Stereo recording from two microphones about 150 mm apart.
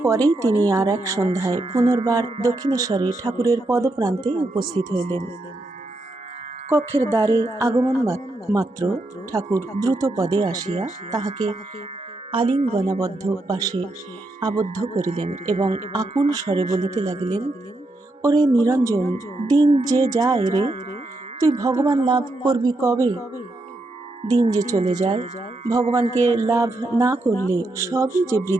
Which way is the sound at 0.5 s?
25° right (ahead or behind).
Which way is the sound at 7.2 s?
35° right (ahead or behind).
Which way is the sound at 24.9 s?
35° right (ahead or behind).